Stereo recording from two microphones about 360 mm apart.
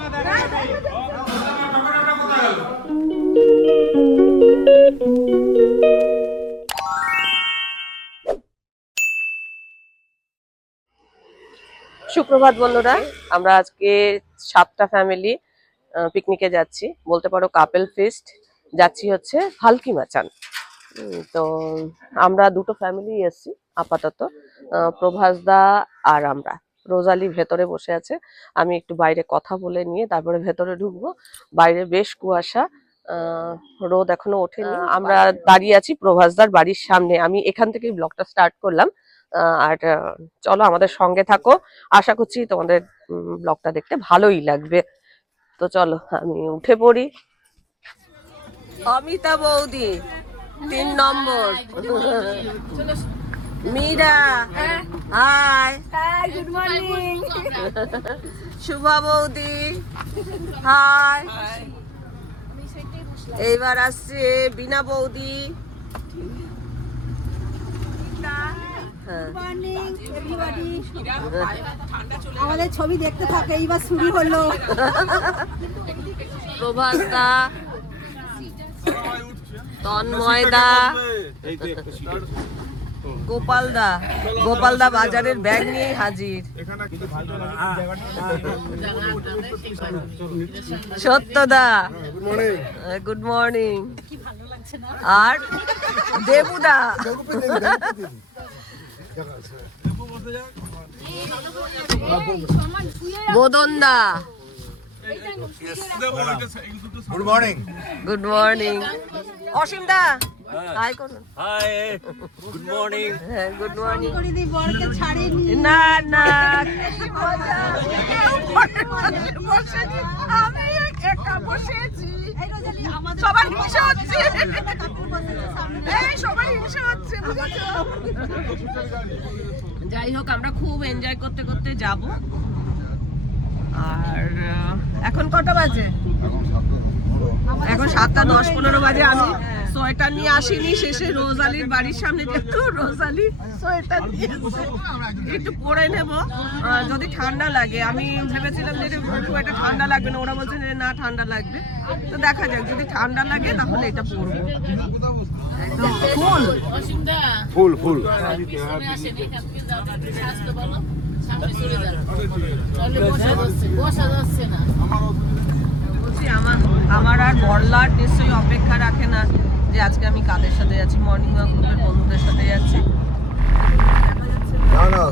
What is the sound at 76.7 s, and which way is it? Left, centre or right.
Speech, centre.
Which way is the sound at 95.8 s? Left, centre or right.
Right.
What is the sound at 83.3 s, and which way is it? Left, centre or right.
Speech, centre.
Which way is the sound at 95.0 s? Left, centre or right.
Centre.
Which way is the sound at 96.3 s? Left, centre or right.
Centre.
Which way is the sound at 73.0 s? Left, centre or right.
Centre.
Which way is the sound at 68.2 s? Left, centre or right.
Centre.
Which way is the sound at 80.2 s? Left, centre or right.
Centre.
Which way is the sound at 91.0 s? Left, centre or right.
Centre.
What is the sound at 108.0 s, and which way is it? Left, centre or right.
Speech, centre.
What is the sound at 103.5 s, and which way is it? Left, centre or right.
Speech, centre.